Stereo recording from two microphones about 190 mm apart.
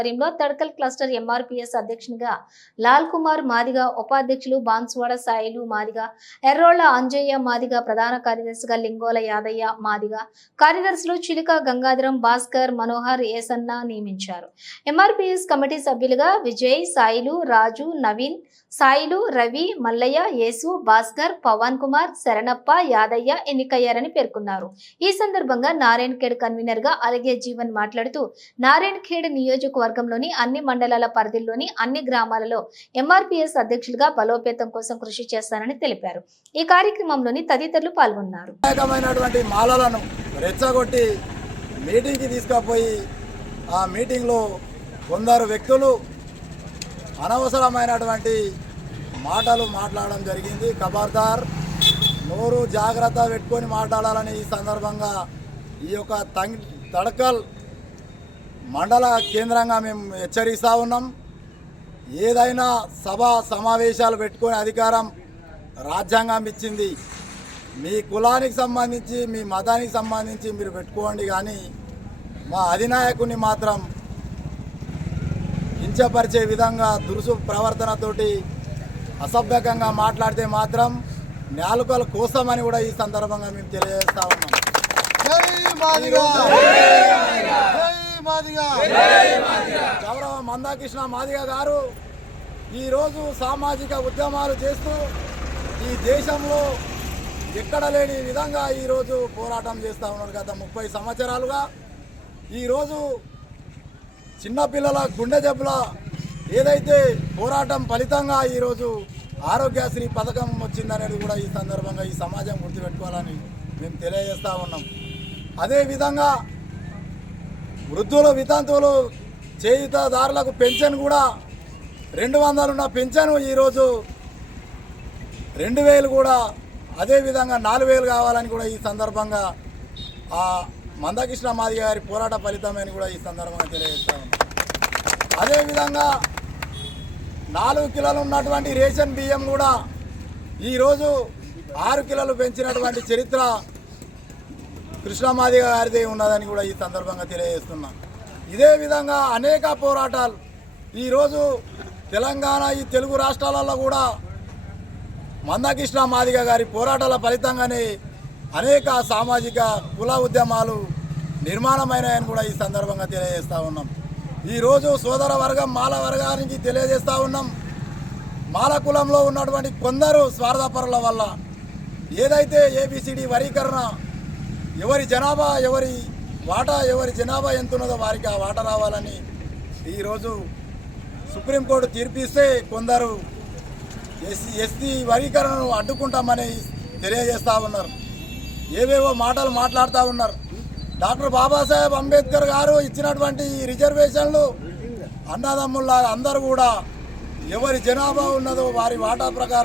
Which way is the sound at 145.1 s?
Centre (ahead or behind).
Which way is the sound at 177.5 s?
Centre (ahead or behind).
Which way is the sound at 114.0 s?
Centre (ahead or behind).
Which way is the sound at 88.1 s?
15° right (ahead or behind).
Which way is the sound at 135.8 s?
5° right (ahead or behind).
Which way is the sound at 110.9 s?
Centre (ahead or behind).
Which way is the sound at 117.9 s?
Centre (ahead or behind).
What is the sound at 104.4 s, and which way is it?
A man's voice, centre (ahead or behind).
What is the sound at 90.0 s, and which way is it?
Speech, centre (ahead or behind).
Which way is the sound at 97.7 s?
Centre (ahead or behind).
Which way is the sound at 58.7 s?
Centre (ahead or behind).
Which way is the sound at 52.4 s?
Centre (ahead or behind).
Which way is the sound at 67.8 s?
5° right (ahead or behind).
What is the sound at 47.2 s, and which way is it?
A man's voice, centre (ahead or behind).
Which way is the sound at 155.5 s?
Centre (ahead or behind).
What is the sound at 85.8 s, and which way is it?
Speech, 15° right (ahead or behind).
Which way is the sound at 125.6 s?
5° right (ahead or behind).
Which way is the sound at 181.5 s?
Centre (ahead or behind).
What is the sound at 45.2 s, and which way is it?
A man's voice, centre (ahead or behind).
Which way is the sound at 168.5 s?
Centre (ahead or behind).